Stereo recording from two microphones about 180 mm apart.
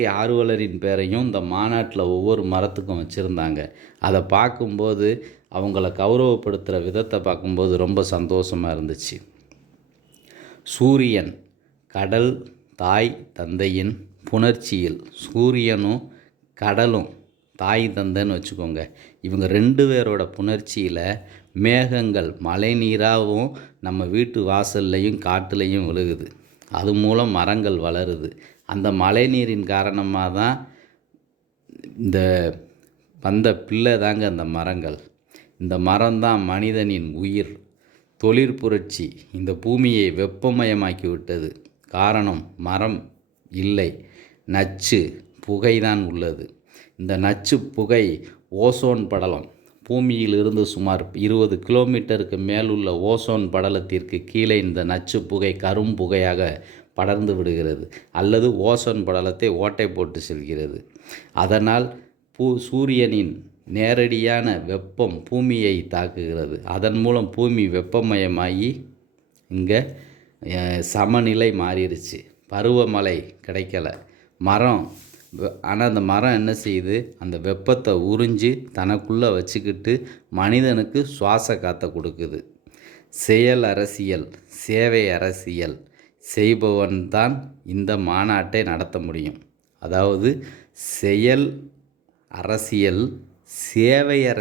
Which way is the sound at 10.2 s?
45° right (ahead or behind).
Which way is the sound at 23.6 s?
50° right (ahead or behind).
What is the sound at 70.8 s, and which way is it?
Speech, 45° right (ahead or behind).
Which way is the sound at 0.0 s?
45° right (ahead or behind).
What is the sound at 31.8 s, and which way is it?
Speech, 50° right (ahead or behind).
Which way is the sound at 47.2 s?
50° right (ahead or behind).